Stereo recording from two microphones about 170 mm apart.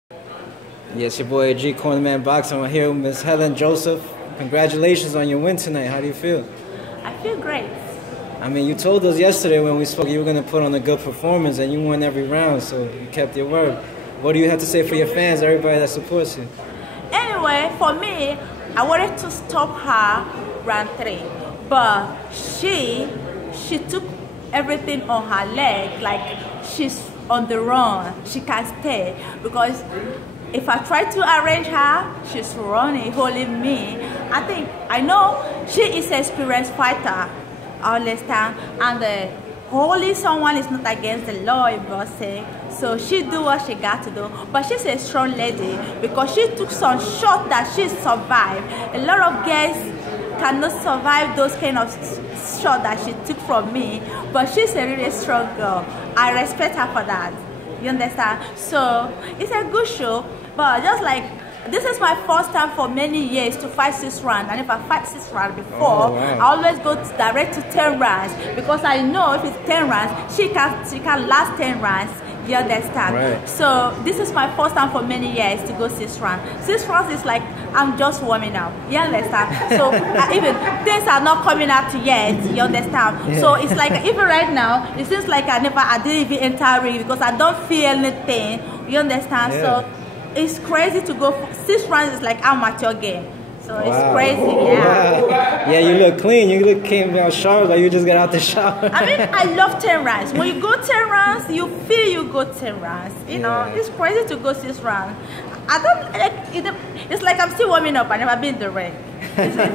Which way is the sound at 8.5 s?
55° left (ahead or behind).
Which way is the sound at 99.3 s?
5° left (ahead or behind).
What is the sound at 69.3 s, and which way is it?
A woman's voice, 15° left (ahead or behind).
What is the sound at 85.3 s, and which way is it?
A woman's voice, 10° left (ahead or behind).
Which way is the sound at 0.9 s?
35° left (ahead or behind).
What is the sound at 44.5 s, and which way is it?
A woman's voice, 10° left (ahead or behind).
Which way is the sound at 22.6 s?
10° left (ahead or behind).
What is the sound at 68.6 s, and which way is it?
A woman's voice, centre (ahead or behind).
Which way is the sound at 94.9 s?
55° left (ahead or behind).